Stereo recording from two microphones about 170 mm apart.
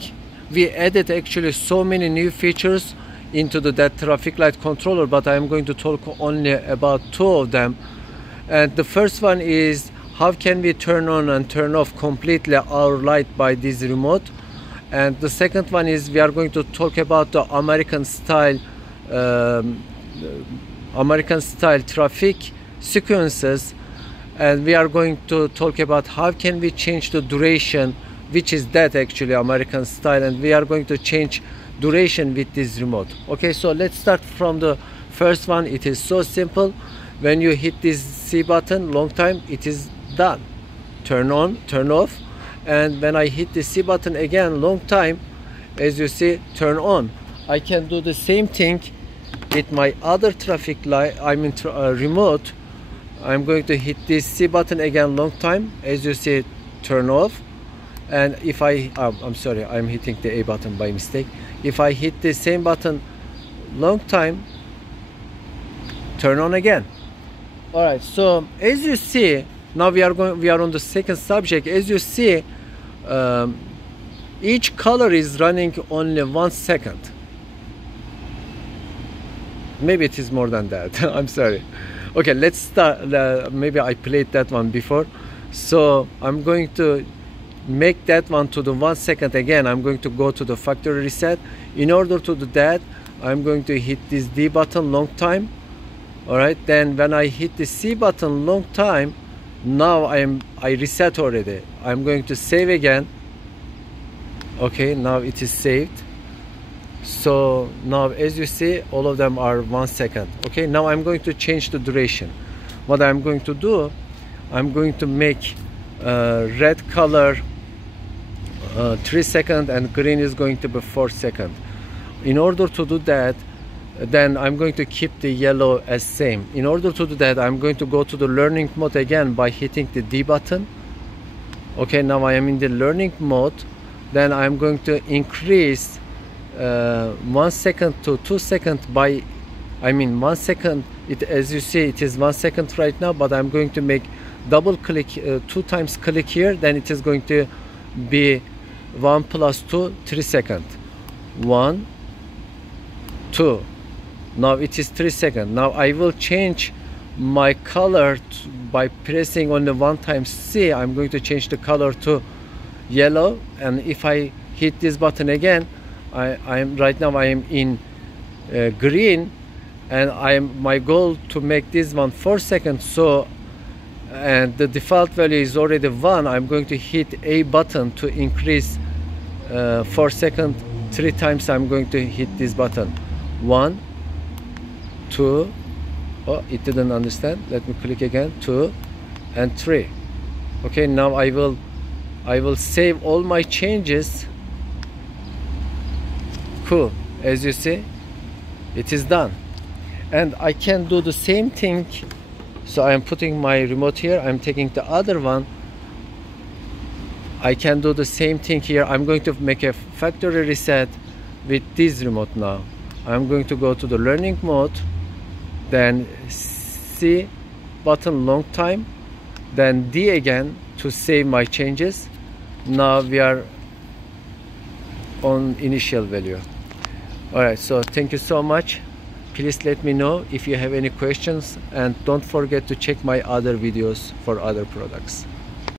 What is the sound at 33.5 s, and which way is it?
Speech, 30° left (ahead or behind).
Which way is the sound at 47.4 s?
30° left (ahead or behind).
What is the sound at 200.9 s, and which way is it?
Speech, 35° left (ahead or behind).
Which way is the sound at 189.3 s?
5° left (ahead or behind).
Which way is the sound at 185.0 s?
5° left (ahead or behind).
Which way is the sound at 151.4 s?
5° left (ahead or behind).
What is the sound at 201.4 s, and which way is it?
Speech, 10° left (ahead or behind).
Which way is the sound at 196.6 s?
5° left (ahead or behind).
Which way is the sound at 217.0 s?
10° left (ahead or behind).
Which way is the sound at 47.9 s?
45° left (ahead or behind).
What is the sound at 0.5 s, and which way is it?
Speech, centre (ahead or behind).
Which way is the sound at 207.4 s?
5° left (ahead or behind).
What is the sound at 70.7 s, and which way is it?
Speech, 5° left (ahead or behind).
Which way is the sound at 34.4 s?
5° left (ahead or behind).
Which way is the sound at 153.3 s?
5° left (ahead or behind).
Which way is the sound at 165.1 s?
5° left (ahead or behind).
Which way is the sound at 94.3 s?
5° left (ahead or behind).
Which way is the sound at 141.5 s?
5° left (ahead or behind).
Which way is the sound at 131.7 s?
5° left (ahead or behind).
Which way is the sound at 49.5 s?
5° left (ahead or behind).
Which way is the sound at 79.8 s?
5° left (ahead or behind).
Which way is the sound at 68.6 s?
15° left (ahead or behind).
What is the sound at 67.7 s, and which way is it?
Speech, 30° left (ahead or behind).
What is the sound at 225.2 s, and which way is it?
Speech, centre (ahead or behind).